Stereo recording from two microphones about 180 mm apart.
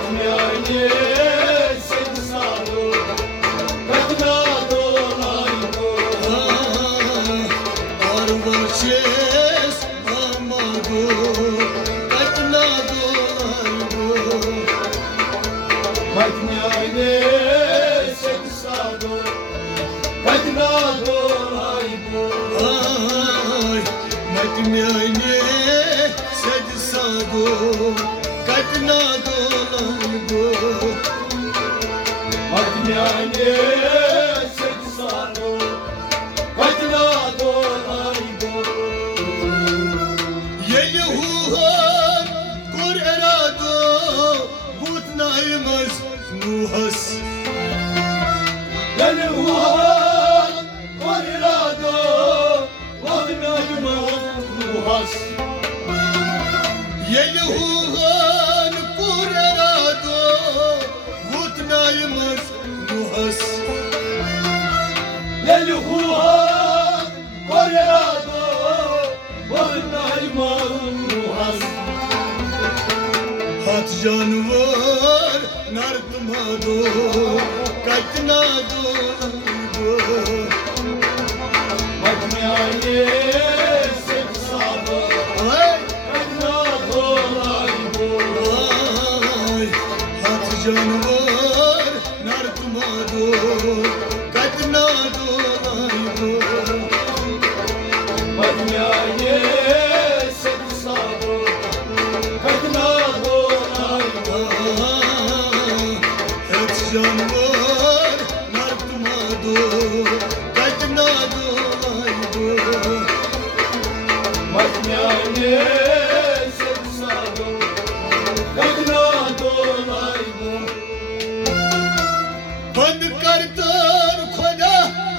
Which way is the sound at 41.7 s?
70° right (ahead or behind).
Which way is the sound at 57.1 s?
70° right (ahead or behind).